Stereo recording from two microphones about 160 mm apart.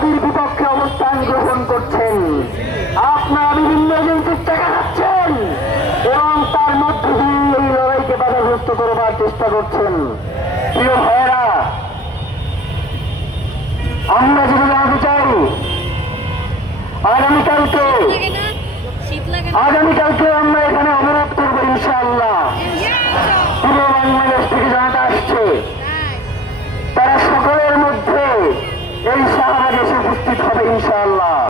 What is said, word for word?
বিপক্ষে অবস্থান গ্রহণ করছেন। আপনারা বিভিন্ন এজেন্সির টাকা খাচ্ছেন এবং তার মধ্য দিয়ে এই লড়াইকে বাধাগ্রস্ত করবার চেষ্টা করছেন। প্রিয় ভাইয়েরা, আমরা যদি জানতে চাই আগামীকালকে আগামীকালকে আমরা এখানে অবরোধ করবো ইনশাআল্লাহ। পুরো বাংলাদেশ থেকে জানাতে আসছে, তারা সকলের মধ্যে এই শাহবাগে এসে উপস্থিত হবে ইনশাআল্লাহ।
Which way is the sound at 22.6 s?
60° left (ahead or behind).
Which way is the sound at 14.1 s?
25° left (ahead or behind).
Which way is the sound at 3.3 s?
25° left (ahead or behind).